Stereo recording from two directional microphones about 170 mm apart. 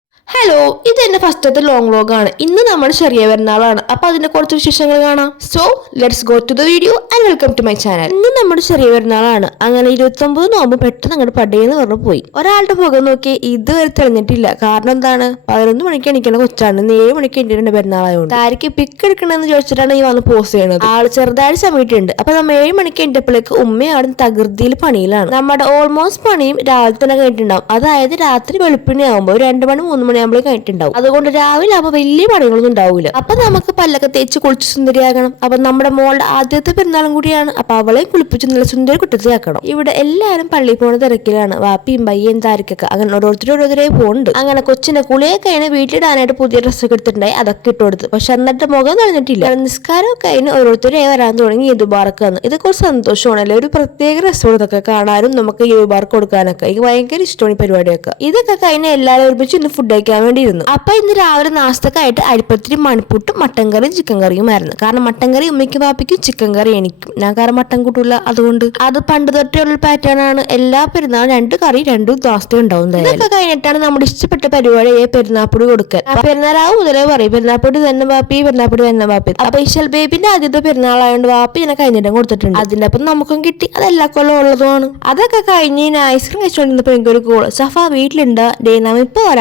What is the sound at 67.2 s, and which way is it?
Speech, 45° left (ahead or behind).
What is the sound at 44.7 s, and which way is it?
A woman's voice, 30° left (ahead or behind).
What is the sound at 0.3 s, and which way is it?
A child's voice, 50° left (ahead or behind).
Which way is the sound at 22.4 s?
40° left (ahead or behind).